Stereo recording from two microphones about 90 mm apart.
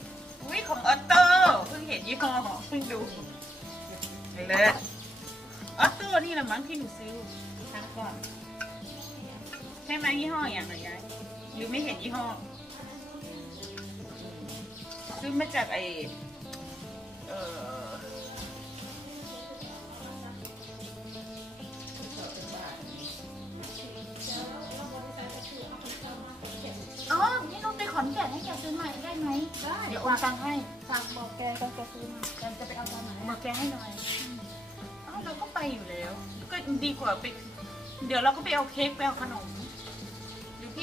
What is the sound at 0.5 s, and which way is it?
Music, 5° left (ahead or behind).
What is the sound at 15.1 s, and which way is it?
Speech, 5° left (ahead or behind).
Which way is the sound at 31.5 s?
25° right (ahead or behind).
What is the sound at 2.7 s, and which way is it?
Speech, 10° left (ahead or behind).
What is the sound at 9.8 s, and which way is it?
A woman's voice, 10° left (ahead or behind).